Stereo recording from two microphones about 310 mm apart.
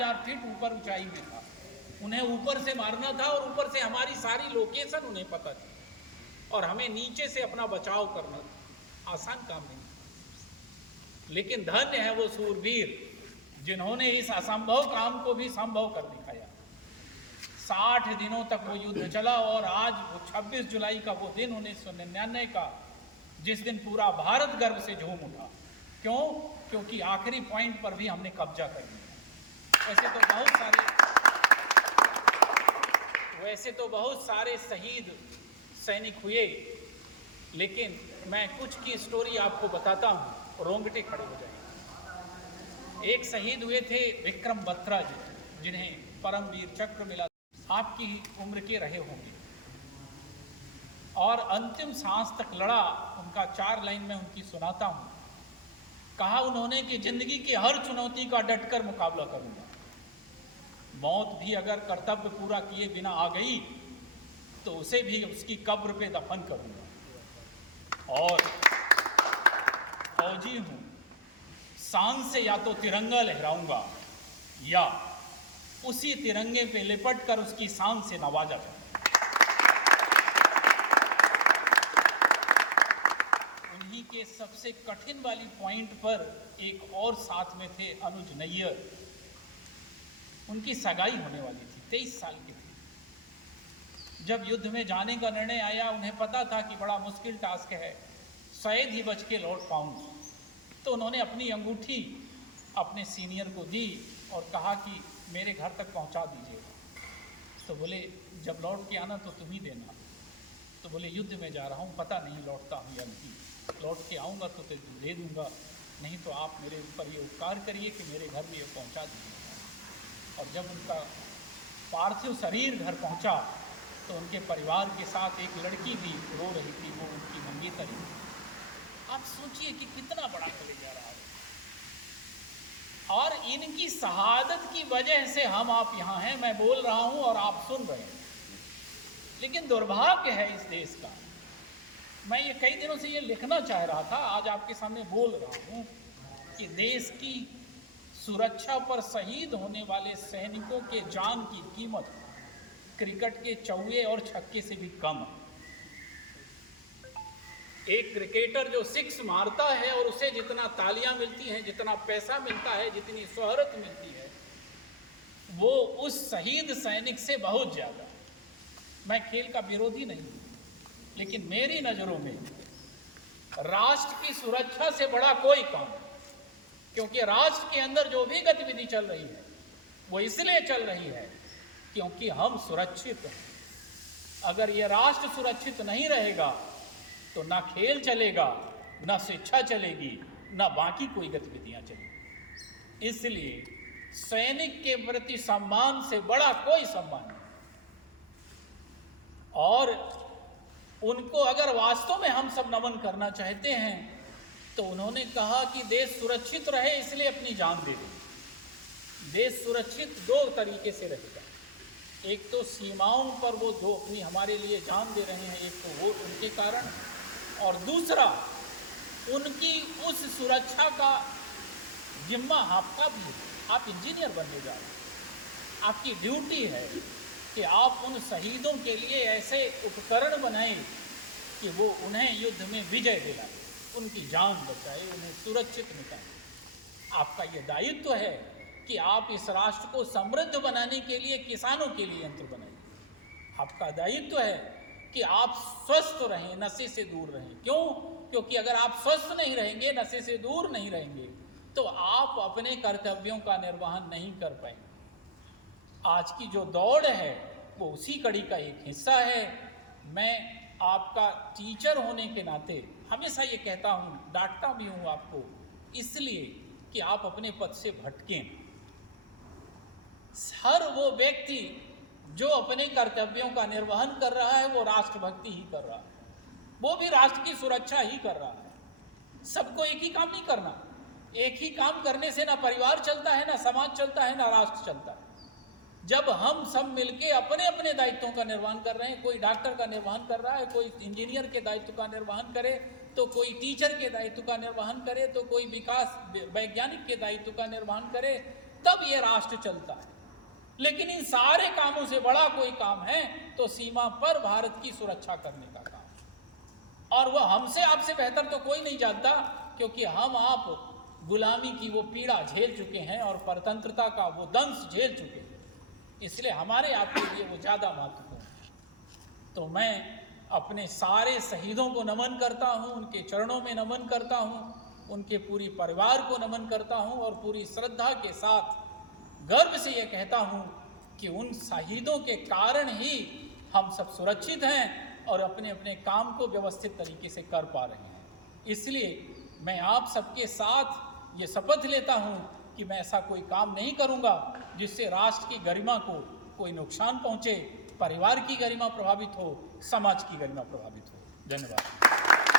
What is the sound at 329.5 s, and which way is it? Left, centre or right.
A man's voice, centre.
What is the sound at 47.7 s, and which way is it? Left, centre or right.
A man's voice, centre.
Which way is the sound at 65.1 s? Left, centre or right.
Centre.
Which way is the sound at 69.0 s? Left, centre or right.
Centre.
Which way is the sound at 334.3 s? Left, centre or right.
Centre.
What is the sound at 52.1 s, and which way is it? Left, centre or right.
A man's voice, centre.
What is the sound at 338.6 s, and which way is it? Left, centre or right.
A man's voice, centre.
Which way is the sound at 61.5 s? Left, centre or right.
Centre.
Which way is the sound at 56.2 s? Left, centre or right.
Centre.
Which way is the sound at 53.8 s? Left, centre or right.
Centre.